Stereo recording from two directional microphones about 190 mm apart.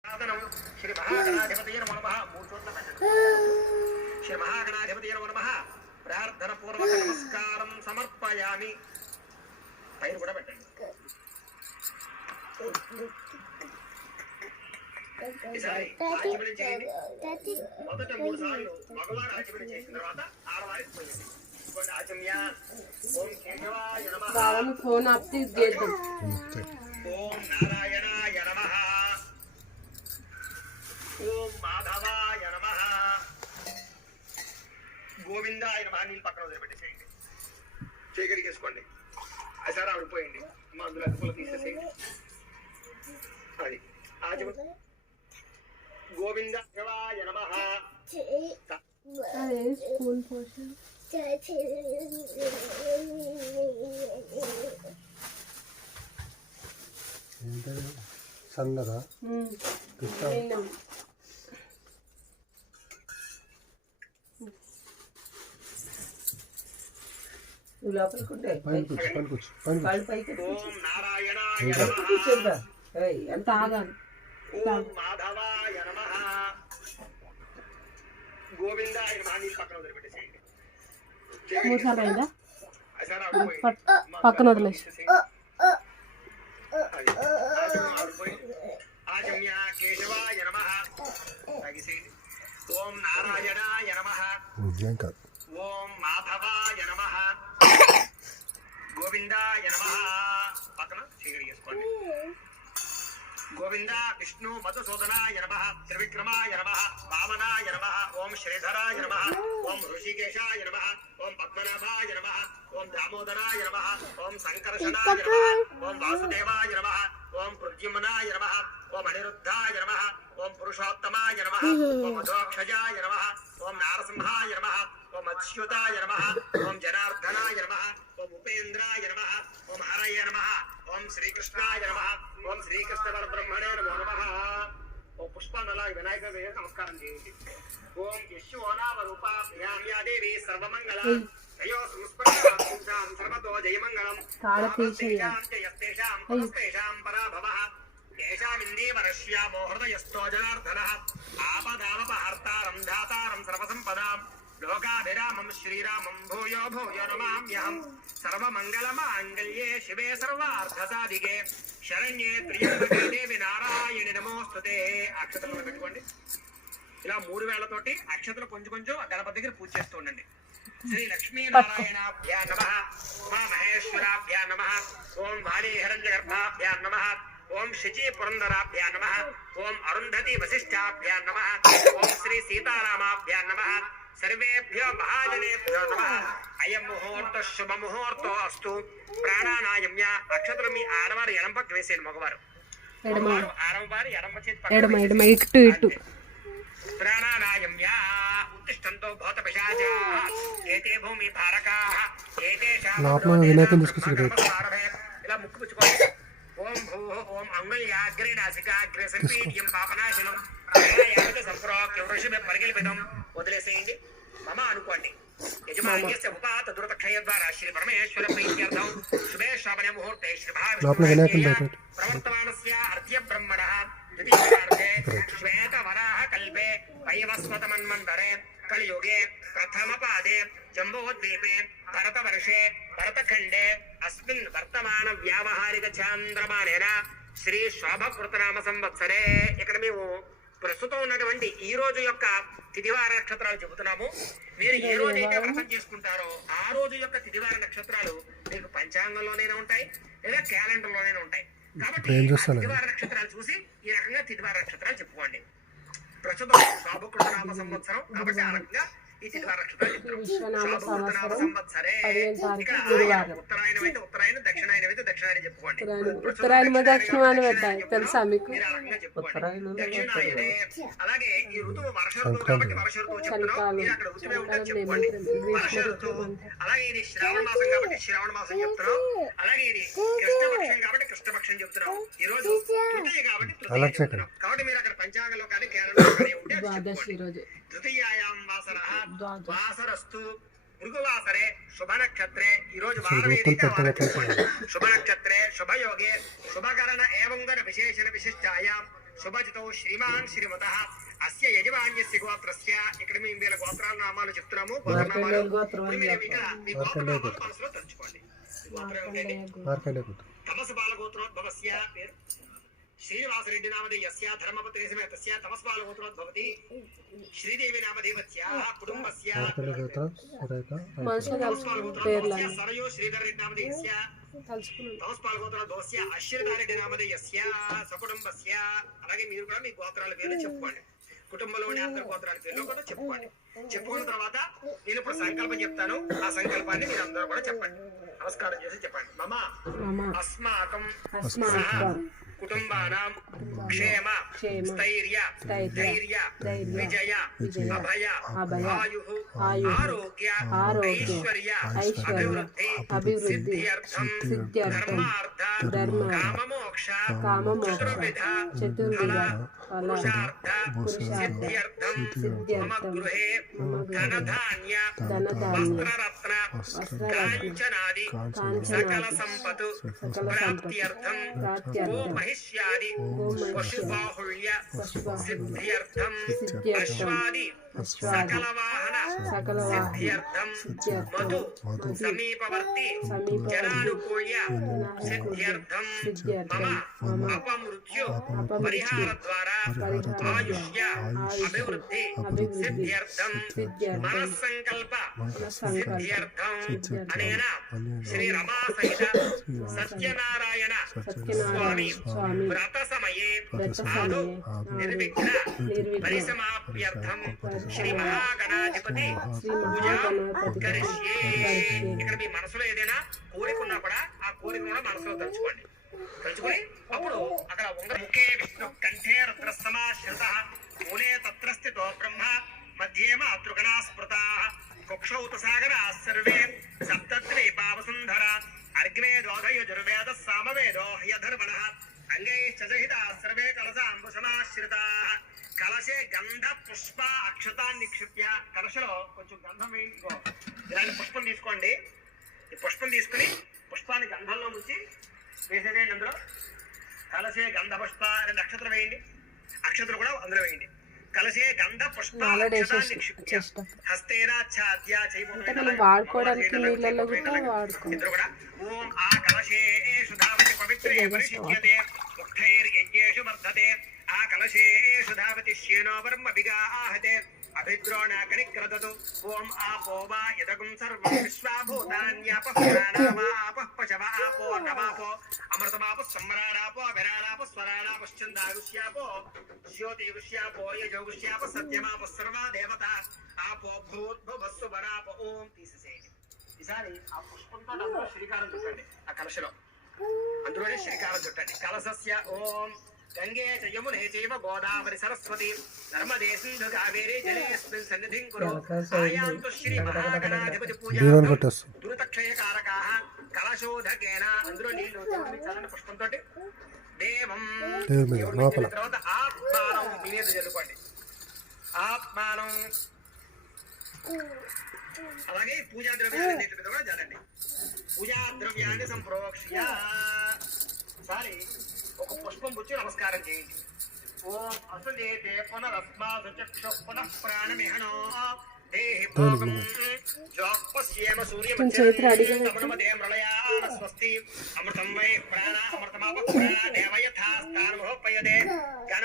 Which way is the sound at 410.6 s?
Centre (ahead or behind).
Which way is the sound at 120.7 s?
5° left (ahead or behind).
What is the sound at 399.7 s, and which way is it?
A man's voice, centre (ahead or behind).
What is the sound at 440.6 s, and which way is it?
A man's voice, centre (ahead or behind).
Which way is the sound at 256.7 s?
15° left (ahead or behind).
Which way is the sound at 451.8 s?
Centre (ahead or behind).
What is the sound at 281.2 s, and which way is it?
Speech, 35° right (ahead or behind).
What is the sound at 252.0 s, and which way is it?
Speech, 65° right (ahead or behind).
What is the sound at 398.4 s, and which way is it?
Cough, centre (ahead or behind).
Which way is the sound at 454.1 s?
Centre (ahead or behind).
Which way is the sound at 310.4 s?
35° left (ahead or behind).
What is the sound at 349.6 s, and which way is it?
Speech, 5° left (ahead or behind).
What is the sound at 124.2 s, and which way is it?
A man's voice, centre (ahead or behind).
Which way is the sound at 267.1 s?
5° right (ahead or behind).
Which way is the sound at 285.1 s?
50° left (ahead or behind).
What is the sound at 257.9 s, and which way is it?
Speech, 10° left (ahead or behind).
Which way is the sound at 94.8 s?
30° right (ahead or behind).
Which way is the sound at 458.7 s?
Centre (ahead or behind).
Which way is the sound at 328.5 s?
30° left (ahead or behind).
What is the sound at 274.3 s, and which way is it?
A woman's voice, 10° right (ahead or behind).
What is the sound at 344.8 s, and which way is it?
A man's voice, centre (ahead or behind).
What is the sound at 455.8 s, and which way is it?
Speech, 35° right (ahead or behind).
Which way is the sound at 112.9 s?
25° left (ahead or behind).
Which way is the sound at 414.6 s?
10° right (ahead or behind).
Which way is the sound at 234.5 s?
15° right (ahead or behind).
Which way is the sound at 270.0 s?
10° left (ahead or behind).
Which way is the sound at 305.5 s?
30° right (ahead or behind).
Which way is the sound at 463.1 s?
10° left (ahead or behind).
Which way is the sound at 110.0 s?
45° left (ahead or behind).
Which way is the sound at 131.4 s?
10° left (ahead or behind).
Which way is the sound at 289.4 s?
20° left (ahead or behind).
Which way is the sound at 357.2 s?
20° right (ahead or behind).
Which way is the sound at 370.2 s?
Centre (ahead or behind).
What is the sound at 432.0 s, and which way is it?
A man's voice, 60° left (ahead or behind).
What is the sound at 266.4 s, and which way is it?
Speech, 30° right (ahead or behind).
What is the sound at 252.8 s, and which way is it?
Speech, 10° left (ahead or behind).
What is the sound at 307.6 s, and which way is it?
Speech, 45° left (ahead or behind).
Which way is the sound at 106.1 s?
10° right (ahead or behind).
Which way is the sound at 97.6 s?
45° left (ahead or behind).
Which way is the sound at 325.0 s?
30° left (ahead or behind).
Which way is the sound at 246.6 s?
30° left (ahead or behind).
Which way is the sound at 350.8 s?
10° left (ahead or behind).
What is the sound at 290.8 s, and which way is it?
A man's voice, 5° left (ahead or behind).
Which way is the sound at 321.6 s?
30° left (ahead or behind).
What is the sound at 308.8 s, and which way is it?
Speech, 35° left (ahead or behind).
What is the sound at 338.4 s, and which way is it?
Speech, 15° left (ahead or behind).